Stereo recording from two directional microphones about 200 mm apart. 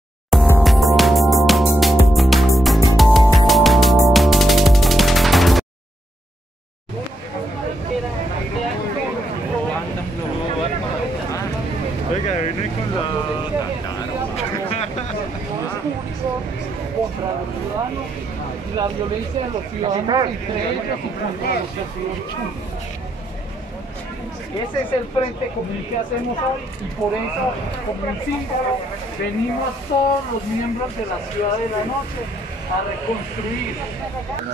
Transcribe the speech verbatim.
Perché vieni con la contra lo ciudadano y la violencia de los ciudadanos entre ellos y contra los servidores públicos. Ese es el frente común que hacemos hoy y por eso, como un símbolo, venimos todos los miembros de la Ciudad de la Noche a reconstruir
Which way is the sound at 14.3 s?
30° left (ahead or behind).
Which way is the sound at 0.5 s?
Centre (ahead or behind).